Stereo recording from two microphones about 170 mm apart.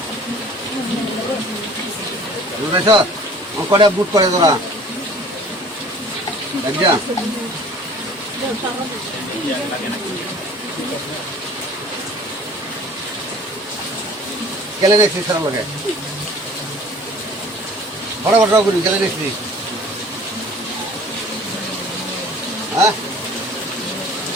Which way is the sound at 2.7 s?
30° right (ahead or behind).